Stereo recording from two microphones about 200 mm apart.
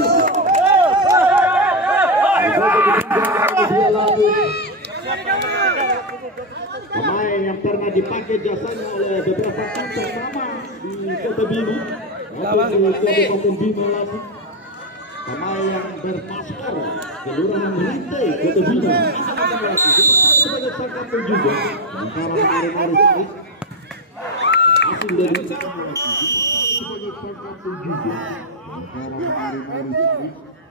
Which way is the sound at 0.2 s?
35° right (ahead or behind).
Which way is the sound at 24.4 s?
60° left (ahead or behind).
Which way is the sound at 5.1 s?
60° right (ahead or behind).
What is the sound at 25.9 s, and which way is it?
Speech, 15° left (ahead or behind).